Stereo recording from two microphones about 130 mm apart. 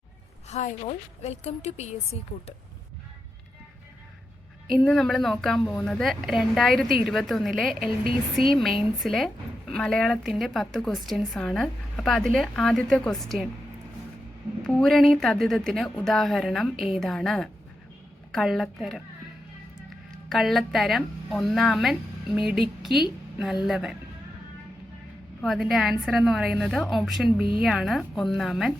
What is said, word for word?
Hi all, welcome to P S C കൂട്ട്. ഇന്ന് നമ്മൾ നോക്കാൻ പോകുന്നത് രണ്ടായിരത്തി ഇരുപത്തൊന്നിലെ എൽ ഡി സി മെയിൻസിലെ മലയാളത്തിൻ്റെ പത്ത് ക്വസ്റ്റ്യൻസ് ആണ്. അപ്പോൾ അതിൽ ആദ്യത്തെ ക്വസ്റ്റ്യൻ, പൂരണി തദ്ധിതത്തിന് ഉദാഹരണം ഏതാണ്? കള്ളത്തരം. കള്ളത്തരം, ഒന്നാമൻ, മിടുക്കി, നല്ലവൻ. അപ്പോൾ അതിൻ്റെ ആൻസർ എന്ന് പറയുന്നത് ഓപ്ഷൻ ബി ആണ്, ഒന്നാമൻ.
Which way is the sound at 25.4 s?
Centre (ahead or behind).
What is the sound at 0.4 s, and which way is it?
A woman's voice, 60° left (ahead or behind).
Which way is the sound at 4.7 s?
Centre (ahead or behind).